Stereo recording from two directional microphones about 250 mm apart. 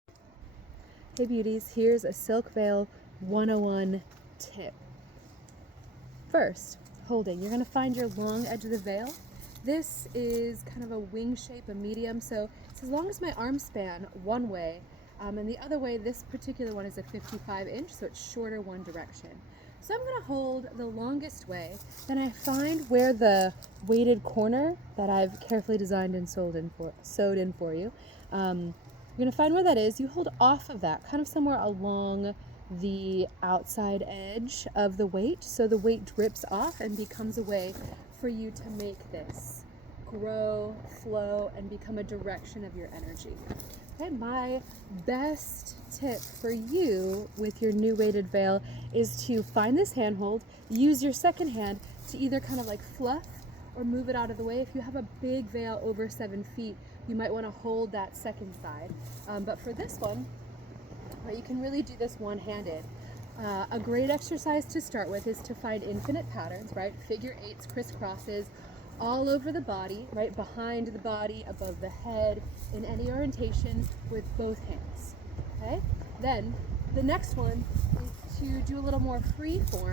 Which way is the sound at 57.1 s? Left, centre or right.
Right.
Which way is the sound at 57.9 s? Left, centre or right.
Right.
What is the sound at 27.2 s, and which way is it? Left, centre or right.
Speech, right.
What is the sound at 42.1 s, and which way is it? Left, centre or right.
A woman's voice, right.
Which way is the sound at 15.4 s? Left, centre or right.
Centre.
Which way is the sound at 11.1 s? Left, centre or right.
Centre.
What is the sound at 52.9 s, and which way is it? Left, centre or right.
Speech, right.